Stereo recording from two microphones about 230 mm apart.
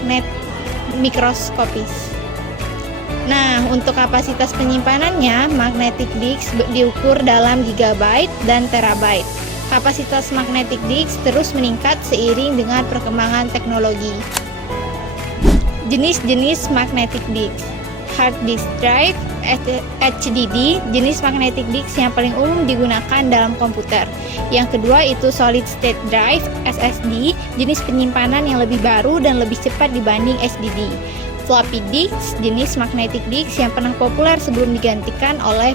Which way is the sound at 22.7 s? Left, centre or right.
Right.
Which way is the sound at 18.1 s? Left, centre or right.
Right.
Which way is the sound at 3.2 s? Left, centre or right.
Right.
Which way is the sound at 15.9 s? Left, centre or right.
Right.